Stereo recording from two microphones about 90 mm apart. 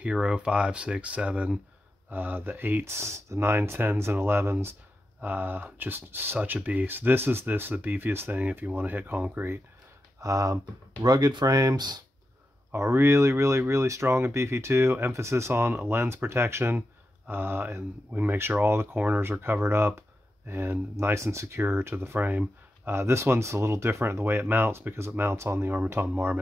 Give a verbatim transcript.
hero five, six, seven, uh, the eights, the nine, tens, and elevens. Uh, just such a beast. This is this the beefiest thing if you want to hit concrete. Um, rugged frames are really, really, really strong and beefy too. Emphasis on lens protection, uh, and we make sure all the corners are covered up and nice and secure to the frame. Uh, this one's a little different the way it mounts because it mounts on the Armaton Marmot.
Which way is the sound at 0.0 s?
10° right (ahead or behind).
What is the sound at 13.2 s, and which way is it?
Speech, 30° right (ahead or behind).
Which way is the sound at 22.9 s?
30° right (ahead or behind).